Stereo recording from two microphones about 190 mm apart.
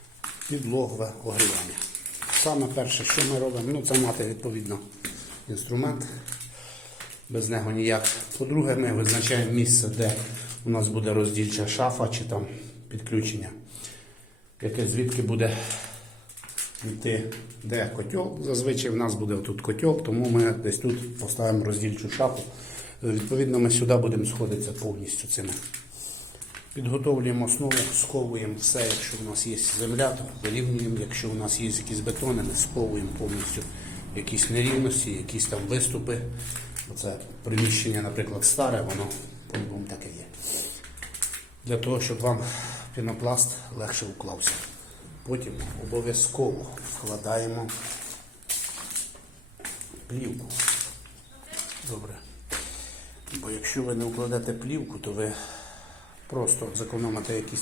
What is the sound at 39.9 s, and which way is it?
Speech, 15° left (ahead or behind).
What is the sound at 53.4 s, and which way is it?
Speech, 10° left (ahead or behind).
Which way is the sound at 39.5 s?
15° left (ahead or behind).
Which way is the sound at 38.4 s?
Centre (ahead or behind).